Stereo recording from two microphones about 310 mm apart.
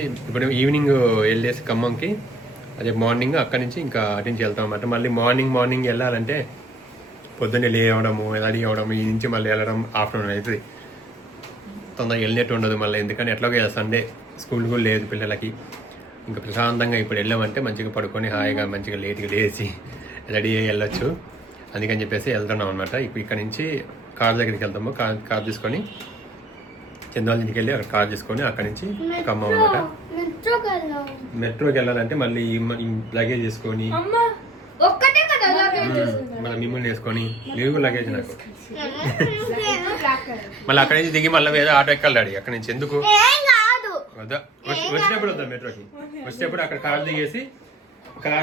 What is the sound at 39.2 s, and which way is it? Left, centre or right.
A man's voice, centre.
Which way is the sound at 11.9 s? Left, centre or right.
Centre.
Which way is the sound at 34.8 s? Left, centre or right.
Left.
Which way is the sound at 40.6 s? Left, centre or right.
Centre.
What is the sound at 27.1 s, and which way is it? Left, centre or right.
Speech, centre.